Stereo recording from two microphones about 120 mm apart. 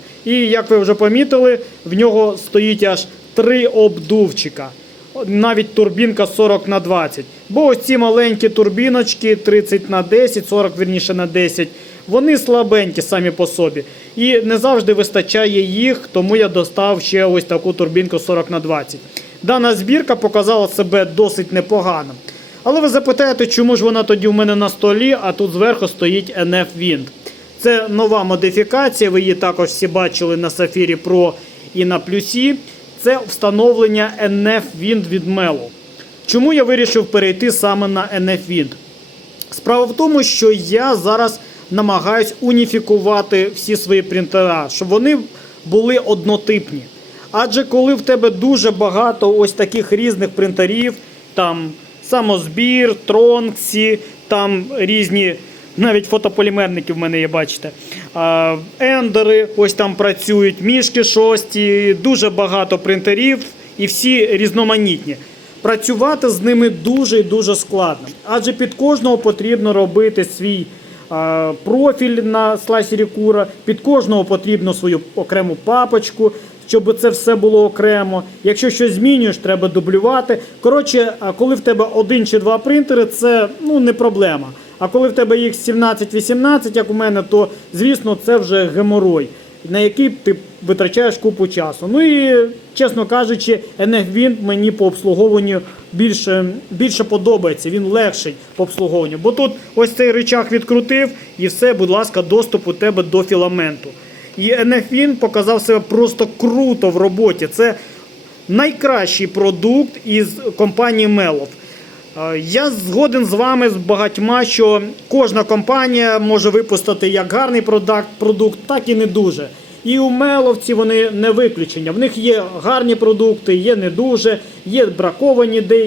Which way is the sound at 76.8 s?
30° left (ahead or behind).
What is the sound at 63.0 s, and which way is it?
A man's voice, 20° left (ahead or behind).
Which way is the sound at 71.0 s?
25° left (ahead or behind).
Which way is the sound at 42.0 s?
20° left (ahead or behind).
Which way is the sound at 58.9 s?
30° left (ahead or behind).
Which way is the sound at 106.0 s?
35° left (ahead or behind).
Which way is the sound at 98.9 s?
35° left (ahead or behind).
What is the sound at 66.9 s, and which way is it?
A man's voice, 30° left (ahead or behind).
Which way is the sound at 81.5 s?
25° left (ahead or behind).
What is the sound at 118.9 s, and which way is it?
Speech, 40° left (ahead or behind).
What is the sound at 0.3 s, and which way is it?
Speech, 15° left (ahead or behind).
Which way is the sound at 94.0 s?
30° left (ahead or behind).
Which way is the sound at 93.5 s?
45° left (ahead or behind).